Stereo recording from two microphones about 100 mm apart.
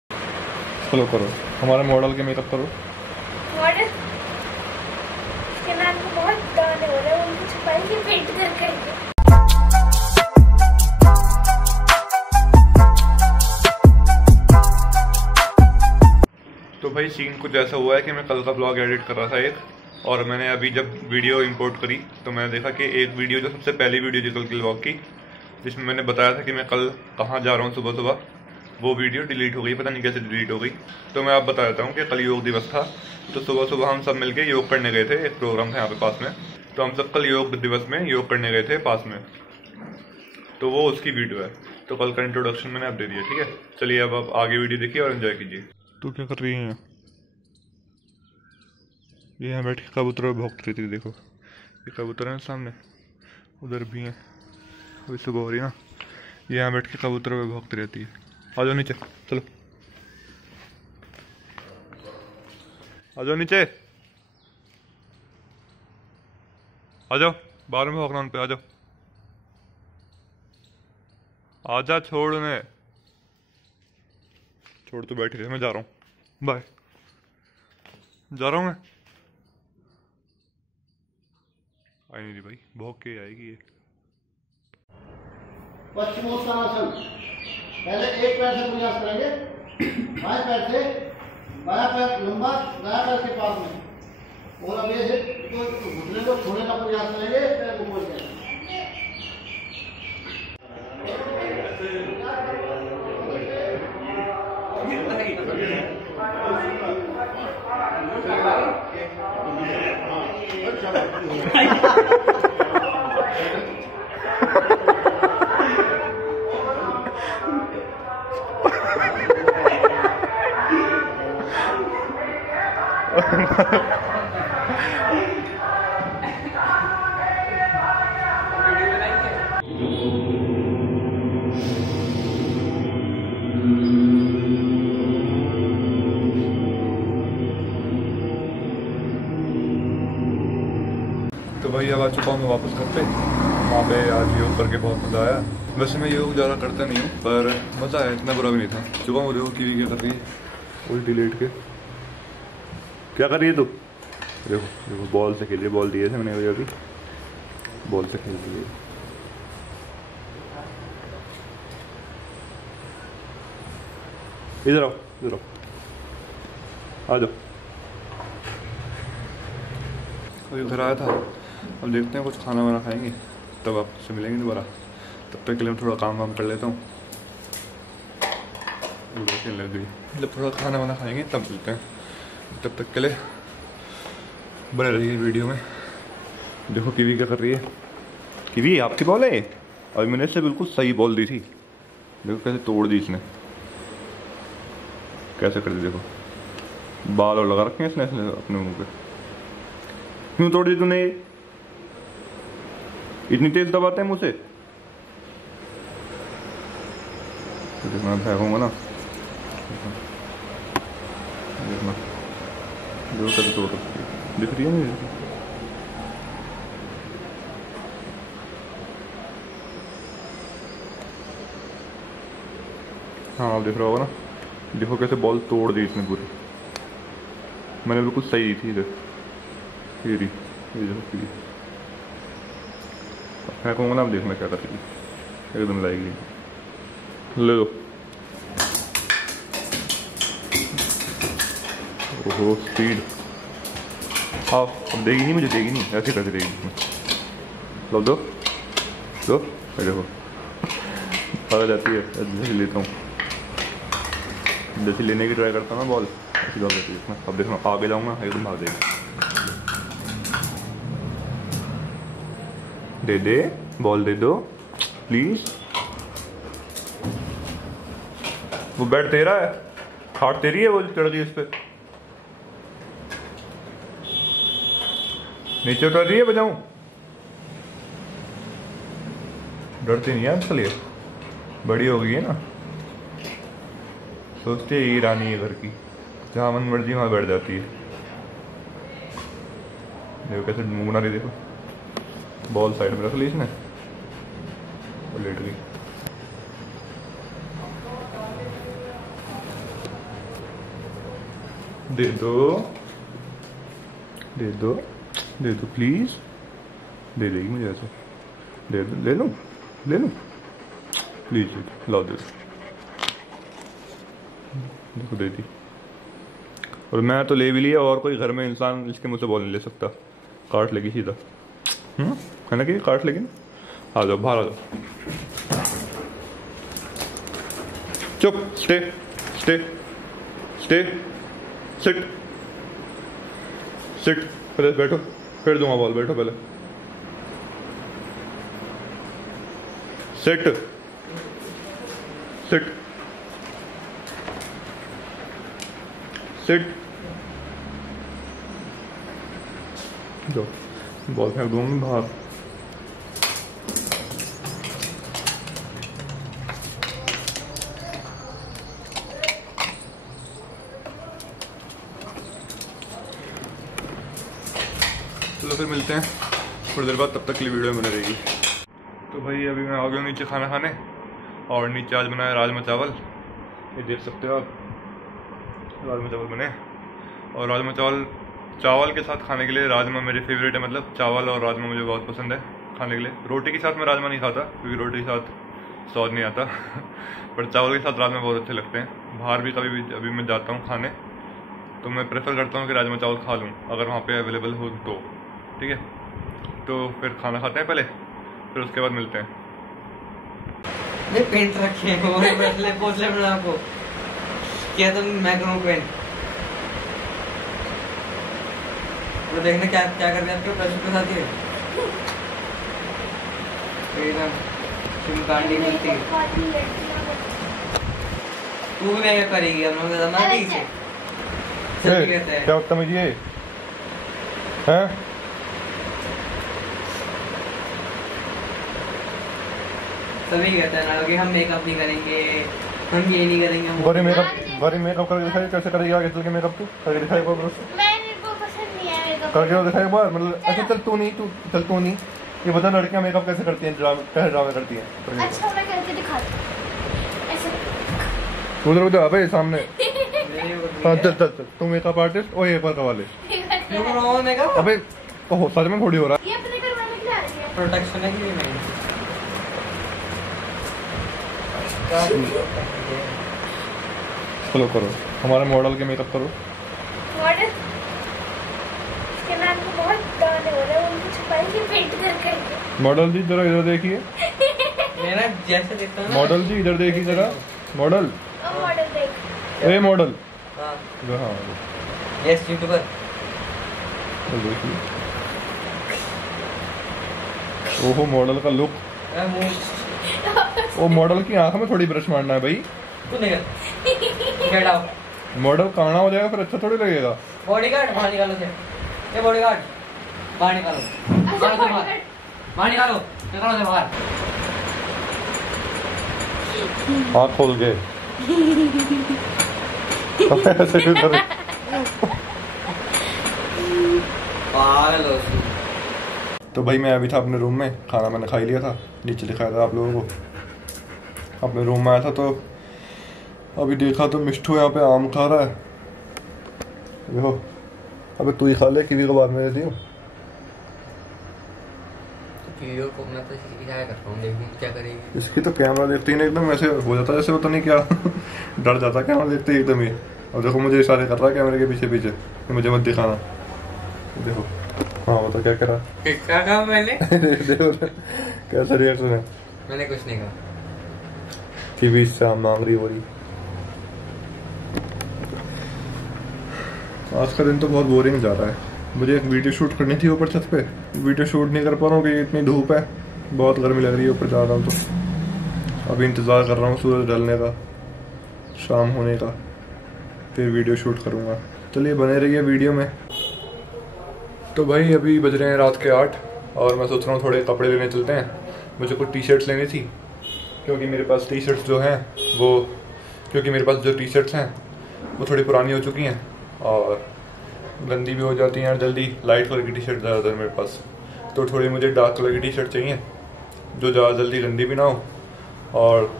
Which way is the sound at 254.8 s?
25° right (ahead or behind).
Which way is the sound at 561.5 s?
10° right (ahead or behind).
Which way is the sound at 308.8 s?
25° right (ahead or behind).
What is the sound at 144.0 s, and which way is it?
Speech, 15° left (ahead or behind).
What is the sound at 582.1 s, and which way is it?
Speech, 15° left (ahead or behind).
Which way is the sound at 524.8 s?
5° left (ahead or behind).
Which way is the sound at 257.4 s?
20° right (ahead or behind).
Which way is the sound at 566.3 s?
5° right (ahead or behind).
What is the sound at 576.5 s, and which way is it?
A man's voice, 15° right (ahead or behind).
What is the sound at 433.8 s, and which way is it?
A man's voice, 20° right (ahead or behind).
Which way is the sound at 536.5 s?
5° right (ahead or behind).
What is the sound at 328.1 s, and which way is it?
A man's voice, 15° right (ahead or behind).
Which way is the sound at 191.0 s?
15° right (ahead or behind).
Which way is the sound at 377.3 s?
10° left (ahead or behind).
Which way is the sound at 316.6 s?
20° right (ahead or behind).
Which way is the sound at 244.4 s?
15° right (ahead or behind).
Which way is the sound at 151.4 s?
25° right (ahead or behind).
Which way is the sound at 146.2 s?
15° left (ahead or behind).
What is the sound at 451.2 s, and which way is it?
Speech, 15° left (ahead or behind).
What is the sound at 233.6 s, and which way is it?
Speech, 20° right (ahead or behind).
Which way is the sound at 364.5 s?
20° right (ahead or behind).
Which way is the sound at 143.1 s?
20° left (ahead or behind).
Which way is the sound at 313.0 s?
Centre (ahead or behind).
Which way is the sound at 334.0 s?
15° right (ahead or behind).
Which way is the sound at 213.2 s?
15° right (ahead or behind).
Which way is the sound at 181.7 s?
5° right (ahead or behind).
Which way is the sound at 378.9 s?
10° left (ahead or behind).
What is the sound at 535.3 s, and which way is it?
Speech, 20° left (ahead or behind).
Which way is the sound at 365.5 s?
15° right (ahead or behind).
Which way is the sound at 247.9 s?
15° right (ahead or behind).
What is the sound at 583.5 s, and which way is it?
A man's voice, 10° right (ahead or behind).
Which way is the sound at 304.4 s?
20° right (ahead or behind).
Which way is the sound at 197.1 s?
20° right (ahead or behind).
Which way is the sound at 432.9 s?
15° left (ahead or behind).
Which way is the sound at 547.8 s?
65° left (ahead or behind).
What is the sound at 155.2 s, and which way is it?
Speech, 25° right (ahead or behind).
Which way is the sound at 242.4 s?
20° right (ahead or behind).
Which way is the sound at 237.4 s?
15° right (ahead or behind).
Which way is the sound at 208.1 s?
15° right (ahead or behind).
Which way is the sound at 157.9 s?
20° right (ahead or behind).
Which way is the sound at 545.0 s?
50° left (ahead or behind).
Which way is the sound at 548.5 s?
45° left (ahead or behind).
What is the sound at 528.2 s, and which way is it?
Speech, 40° left (ahead or behind).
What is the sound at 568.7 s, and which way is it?
Speech, 5° left (ahead or behind).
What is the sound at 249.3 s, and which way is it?
Speech, 20° right (ahead or behind).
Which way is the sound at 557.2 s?
15° left (ahead or behind).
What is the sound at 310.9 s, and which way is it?
Speech, 15° right (ahead or behind).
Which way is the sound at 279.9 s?
15° right (ahead or behind).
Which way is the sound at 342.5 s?
20° right (ahead or behind).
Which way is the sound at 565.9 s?
15° right (ahead or behind).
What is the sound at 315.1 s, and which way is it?
A man's voice, 20° right (ahead or behind).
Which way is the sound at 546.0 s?
15° right (ahead or behind).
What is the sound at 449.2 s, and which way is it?
Speech, 10° left (ahead or behind).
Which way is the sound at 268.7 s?
15° right (ahead or behind).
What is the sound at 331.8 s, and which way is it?
A man's voice, 15° right (ahead or behind).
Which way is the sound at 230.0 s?
20° right (ahead or behind).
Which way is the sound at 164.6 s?
20° right (ahead or behind).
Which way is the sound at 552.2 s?
50° left (ahead or behind).